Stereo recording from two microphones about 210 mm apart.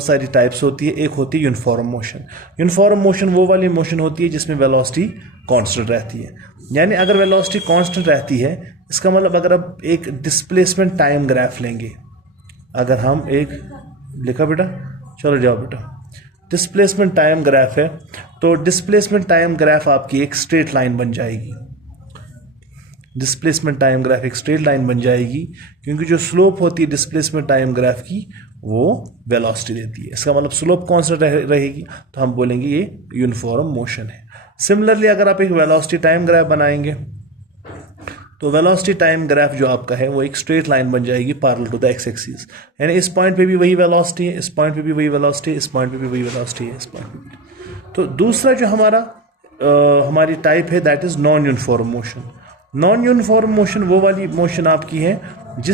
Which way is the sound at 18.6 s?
45° right (ahead or behind).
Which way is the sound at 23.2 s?
45° right (ahead or behind).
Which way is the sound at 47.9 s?
50° right (ahead or behind).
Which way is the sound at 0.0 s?
45° right (ahead or behind).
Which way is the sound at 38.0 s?
50° right (ahead or behind).